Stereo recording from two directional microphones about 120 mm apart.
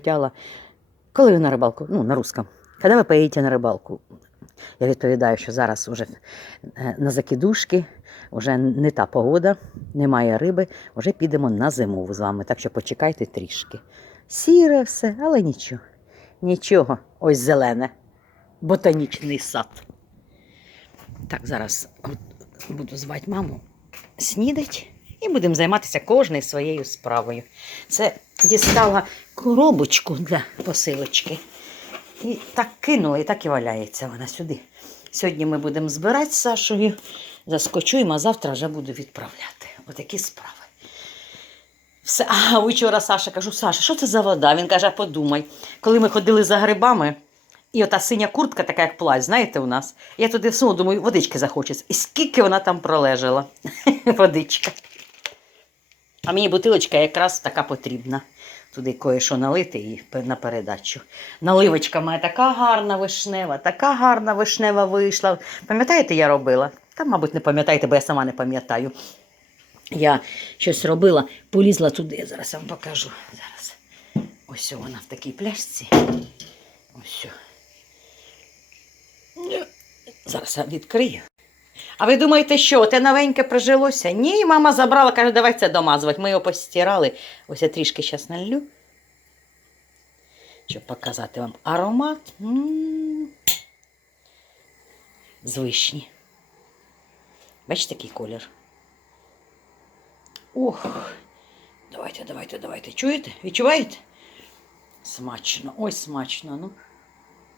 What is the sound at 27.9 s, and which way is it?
Speech, 30° right (ahead or behind).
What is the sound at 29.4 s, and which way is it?
Speech, 60° right (ahead or behind).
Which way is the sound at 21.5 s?
Centre (ahead or behind).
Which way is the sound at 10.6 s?
55° right (ahead or behind).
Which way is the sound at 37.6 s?
90° right.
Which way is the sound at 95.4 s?
15° right (ahead or behind).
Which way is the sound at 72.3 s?
25° right (ahead or behind).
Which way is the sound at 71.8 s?
50° right (ahead or behind).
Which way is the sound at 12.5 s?
70° right (ahead or behind).